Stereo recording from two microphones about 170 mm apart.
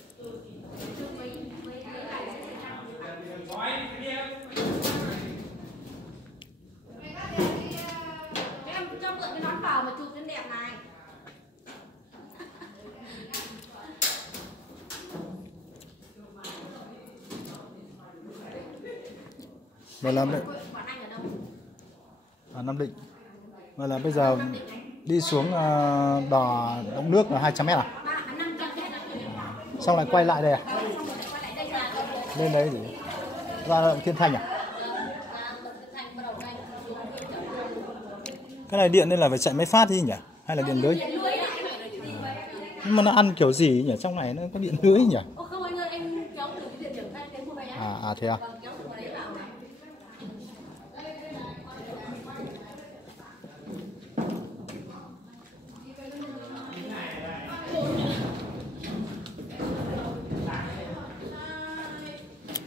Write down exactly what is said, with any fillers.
Và làm đấy. À, Nam Định. Và là bây giờ đi xuống uh, đò động nước là hai trăm mét à? Xong lại quay lại đây à? Lên đấy gì? Ra động Thiên Thanh à? Cái này điện nên là phải chạy máy phát gì nhỉ? Hay là điện lưới? Nhưng mà nó ăn kiểu gì nhỉ? Trong này nó có điện lưới nhỉ? À, à thế à?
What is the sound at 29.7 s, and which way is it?
Speech, 20° left (ahead or behind).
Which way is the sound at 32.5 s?
15° left (ahead or behind).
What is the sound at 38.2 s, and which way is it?
Speech, 10° left (ahead or behind).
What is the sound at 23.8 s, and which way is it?
Speech, 20° left (ahead or behind).